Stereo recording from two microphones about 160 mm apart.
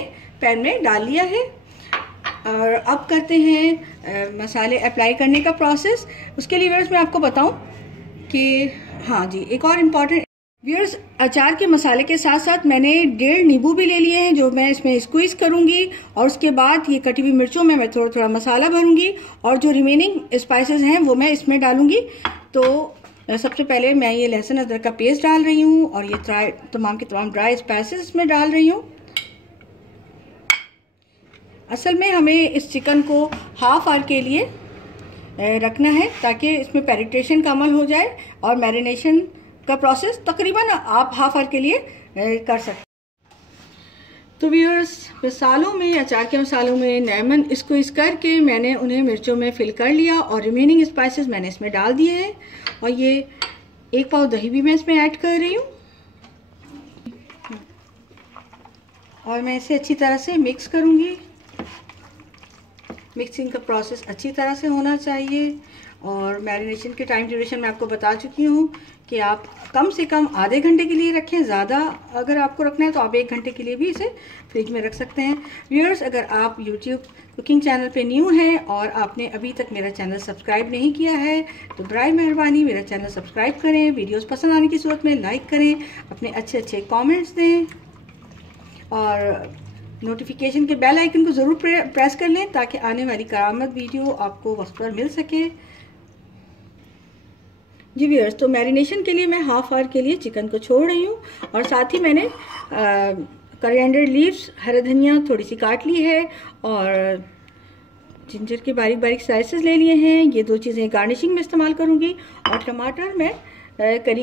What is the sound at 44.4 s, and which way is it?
Speech, 90° left.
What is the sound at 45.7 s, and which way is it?
A woman's voice, 90° left.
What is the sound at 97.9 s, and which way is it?
A woman's voice, 75° left (ahead or behind).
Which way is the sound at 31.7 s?
70° left (ahead or behind).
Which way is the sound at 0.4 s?
70° left (ahead or behind).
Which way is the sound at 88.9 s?
65° left (ahead or behind).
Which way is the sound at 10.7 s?
55° left (ahead or behind).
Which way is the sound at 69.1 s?
65° left (ahead or behind).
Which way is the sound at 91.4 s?
70° left (ahead or behind).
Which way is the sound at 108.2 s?
90° left.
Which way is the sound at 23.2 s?
60° left (ahead or behind).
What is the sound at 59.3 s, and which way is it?
Speech, 60° left (ahead or behind).